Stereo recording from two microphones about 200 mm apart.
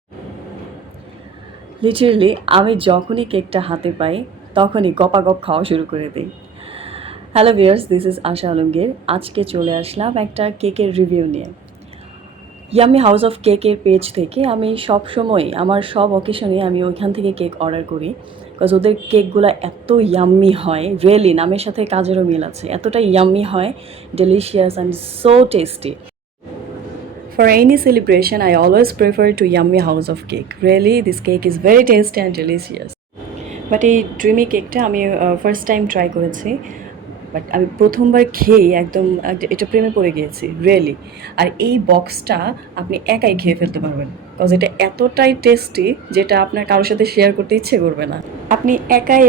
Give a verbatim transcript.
Literally আমি যখনই কেকটা হাতে পাই তখনই গপাগপ খাওয়া শুরু করে দিই। হ্যালো ভিউয়ার্স, দিস ইজ আশা আলমগীর। আজকে চলে আসলাম একটা কেকের রিভিউ নিয়ে। ইয়াম্মি হাউস অফ কেকের পেজ থেকে আমি সব সময় আমার সব অকেশনে আমি ওইখান থেকে কেক অর্ডার করি, বিকজ ওদের কেকগুলো এত ইয়াম্মি হয়। রিয়েলি নামের সাথে কাজেরও মিল আছে, এতটা ইয়াম্মি হয়, delicious and so tasty. For any celebration, I always prefer to Yummy House of Cake. Really, this cake is very tasty and delicious. But এই ড্রিমি কেকটা আমি ফার্স্ট টাইম ট্রাই করেছি, বাট আমি প্রথমবার খেয়ে একদম এটা প্রেমে পড়ে গিয়েছি রিয়েলি। আর এই বক্সটা আপনি একাই খেয়ে ফেলতে পারবেন, বিকজ এটা এতটাই টেস্টি যেটা আপনার কারোর সাথে শেয়ার করতে ইচ্ছে করবে না। আপনি একাই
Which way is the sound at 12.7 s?
30° right (ahead or behind).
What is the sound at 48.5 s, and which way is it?
Speech, 40° right (ahead or behind).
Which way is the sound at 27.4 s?
50° right (ahead or behind).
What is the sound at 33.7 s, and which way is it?
Speech, 40° right (ahead or behind).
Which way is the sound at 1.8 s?
25° right (ahead or behind).